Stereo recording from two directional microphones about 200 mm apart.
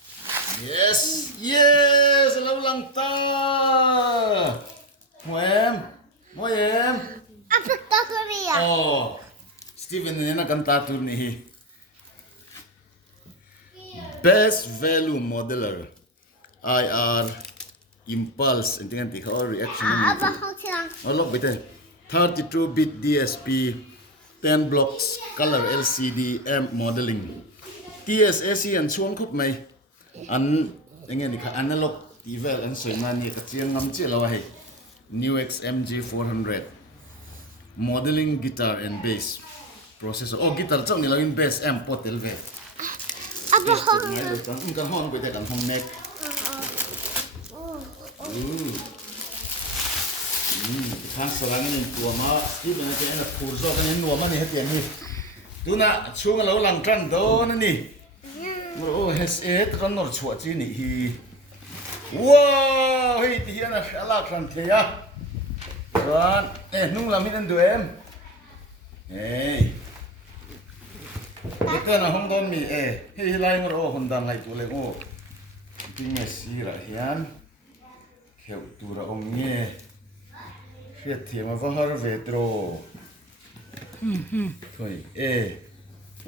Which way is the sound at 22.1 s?
50° left (ahead or behind).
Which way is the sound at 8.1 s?
15° right (ahead or behind).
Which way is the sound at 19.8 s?
5° left (ahead or behind).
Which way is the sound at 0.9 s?
20° left (ahead or behind).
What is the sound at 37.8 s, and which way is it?
Speech, 50° left (ahead or behind).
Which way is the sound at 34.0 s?
40° left (ahead or behind).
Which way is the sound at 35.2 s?
55° left (ahead or behind).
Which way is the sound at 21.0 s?
55° left (ahead or behind).